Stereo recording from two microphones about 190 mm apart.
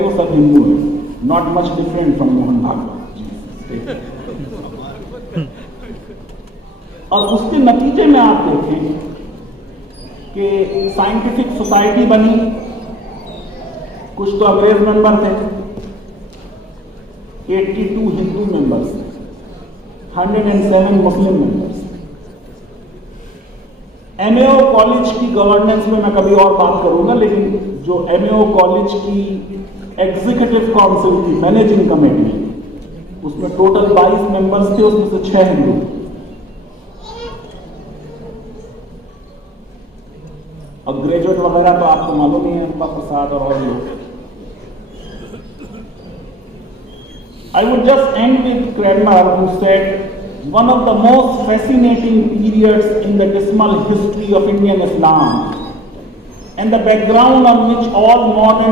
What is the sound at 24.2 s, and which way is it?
A man's voice, 35° right (ahead or behind).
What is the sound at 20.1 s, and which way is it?
A man's voice, 40° right (ahead or behind).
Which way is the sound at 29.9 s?
35° right (ahead or behind).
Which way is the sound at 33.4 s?
35° right (ahead or behind).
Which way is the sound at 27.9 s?
35° right (ahead or behind).